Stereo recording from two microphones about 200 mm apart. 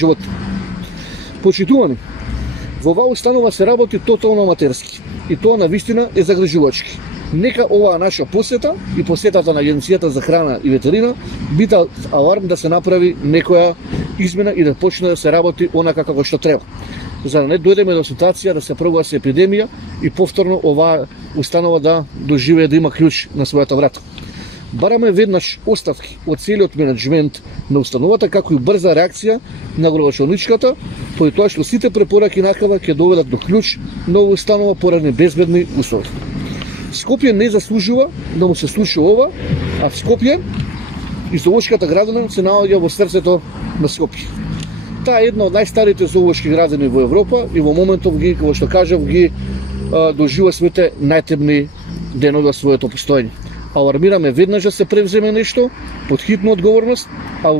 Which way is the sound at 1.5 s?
60° right (ahead or behind).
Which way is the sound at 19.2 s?
60° right (ahead or behind).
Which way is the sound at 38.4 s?
55° right (ahead or behind).